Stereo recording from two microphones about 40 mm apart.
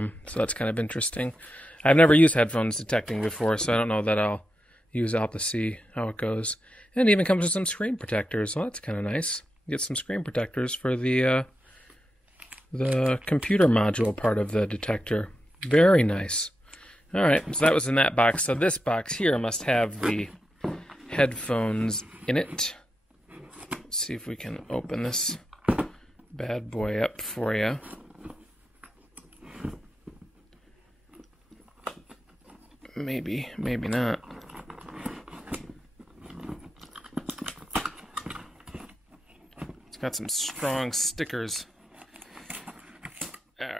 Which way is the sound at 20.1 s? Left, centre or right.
Centre.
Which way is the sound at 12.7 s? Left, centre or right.
Centre.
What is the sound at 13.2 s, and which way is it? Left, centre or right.
Speech, left.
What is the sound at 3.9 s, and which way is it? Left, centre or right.
Speech, left.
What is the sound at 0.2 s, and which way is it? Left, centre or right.
Speech, left.